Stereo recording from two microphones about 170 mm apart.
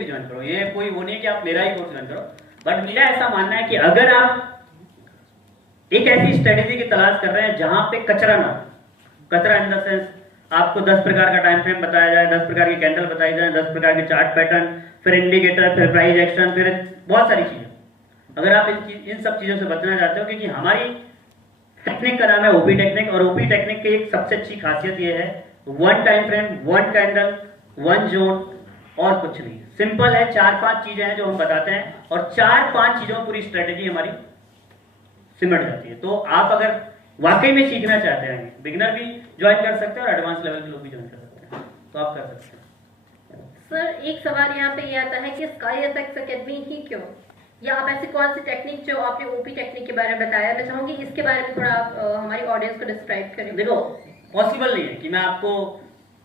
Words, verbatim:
Join करो, ये कोई वो नहीं कि आप मेरा ही कोर्स ज्वाइन करो, बट मेरा ऐसा मानना है कि अगर आप एक ऐसी स्ट्रेटेजी की तलाश कर रहे हैं जहां पे कचरा ना, कचरा इन द सेंस आपको दस प्रकार का टाइम फ्रेम बताया जाए, दस प्रकार की कैंडल बताई जाए, दस प्रकार के चार्ट पैटर्न, फिर इंडिकेटर, फिर प्राइस एक्शन, फिर बहुत सारी चीजें, अगर आप इन, इन सब चीजों से बचना चाहते हो, क्योंकि हमारी टेक्निक का नाम है ओपी टेक्निक, और ओपी टेक्निक की एक सबसे अच्छी खासियत यह है one time frame, one candle, one zone और कुछ नहीं, सिंपल है, चार पांच चीजें हैं जो हम बताते हैं और चार पांच चीजों में पूरी स्ट्रेटेजी हमारी सिमट जाती है। तो आप अगर वाकई में सीखना चाहते हैं, बिगिनर भी ज्वाइन कर सकते हैं और एडवांस लेवल के लोग भी ज्वाइन कर सकते हैं, तो आप कर सकते हैं। सर एक सवाल यहाँ पे ये आता है कि स्काई एफएक्स एकेडमी ही क्यों, या आप ऐसी कौन सी टेक्निक, जो आपने ओपी टेक्निक के बारे में बताया, मैं चाहूंगी इसके बारे में थोड़ा आप हमारी ऑडियंस को डिस्क्राइब करें। देखो पॉसिबल नहीं है कि मैं आपको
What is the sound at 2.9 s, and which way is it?
A man's voice, 75° right (ahead or behind).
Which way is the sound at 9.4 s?
70° right (ahead or behind).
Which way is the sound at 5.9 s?
70° right (ahead or behind).